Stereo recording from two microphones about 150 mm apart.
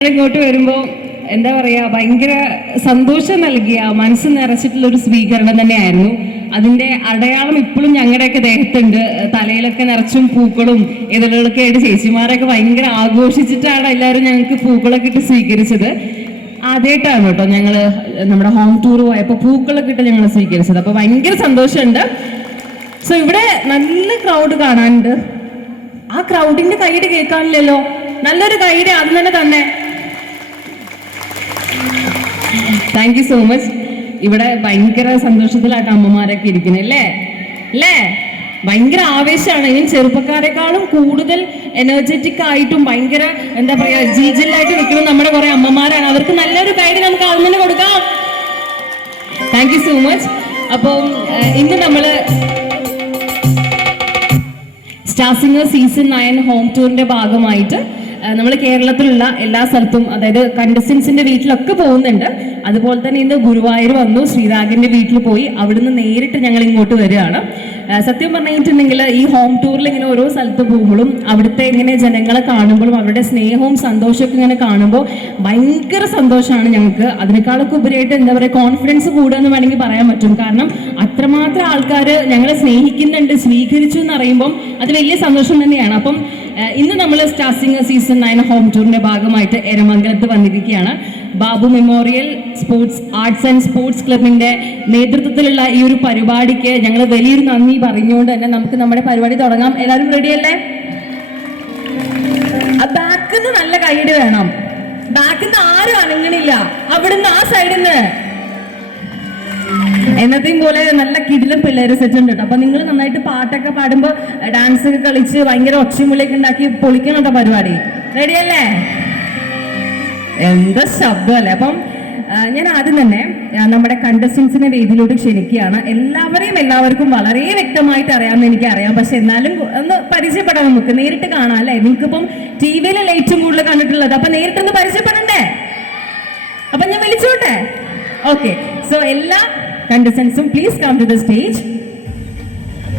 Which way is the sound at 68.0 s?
40° right (ahead or behind).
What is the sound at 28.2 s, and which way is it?
A woman's voice, 35° right (ahead or behind).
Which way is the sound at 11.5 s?
15° right (ahead or behind).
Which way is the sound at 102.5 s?
40° right (ahead or behind).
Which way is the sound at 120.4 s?
50° right (ahead or behind).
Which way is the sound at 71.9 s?
40° right (ahead or behind).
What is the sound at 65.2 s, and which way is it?
A man's voice, 40° right (ahead or behind).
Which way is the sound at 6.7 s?
30° right (ahead or behind).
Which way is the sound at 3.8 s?
30° right (ahead or behind).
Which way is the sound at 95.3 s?
35° right (ahead or behind).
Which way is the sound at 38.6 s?
35° right (ahead or behind).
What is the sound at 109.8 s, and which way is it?
A man's voice, 45° right (ahead or behind).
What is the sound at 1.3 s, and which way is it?
A woman's voice, 25° right (ahead or behind).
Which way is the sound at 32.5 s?
35° right (ahead or behind).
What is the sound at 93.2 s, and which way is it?
A woman's voice, 35° right (ahead or behind).